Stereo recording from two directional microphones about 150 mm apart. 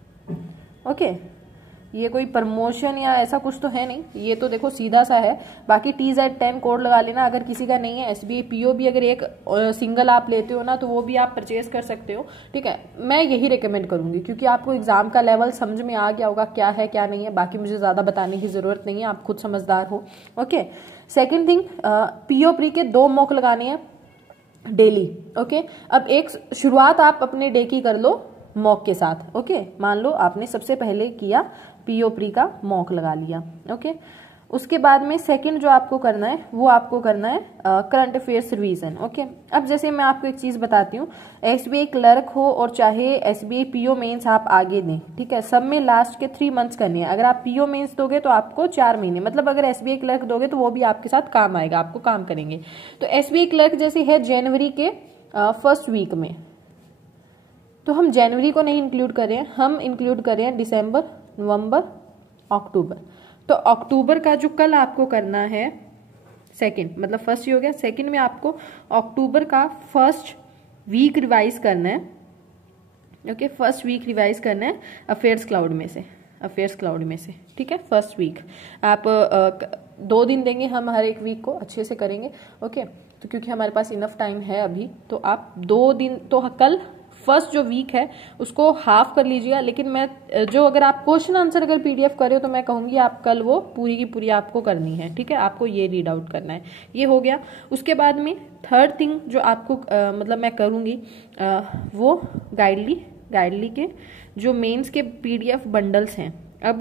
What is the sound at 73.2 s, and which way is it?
A woman's voice, 60° right (ahead or behind).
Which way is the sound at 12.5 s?
30° right (ahead or behind).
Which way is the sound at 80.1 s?
30° right (ahead or behind).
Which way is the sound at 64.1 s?
65° right (ahead or behind).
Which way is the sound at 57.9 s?
25° right (ahead or behind).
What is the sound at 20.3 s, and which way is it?
A woman's voice, 15° right (ahead or behind).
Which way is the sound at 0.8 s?
15° right (ahead or behind).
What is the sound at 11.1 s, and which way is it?
A woman's voice, 50° right (ahead or behind).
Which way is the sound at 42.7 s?
20° right (ahead or behind).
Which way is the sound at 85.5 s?
35° right (ahead or behind).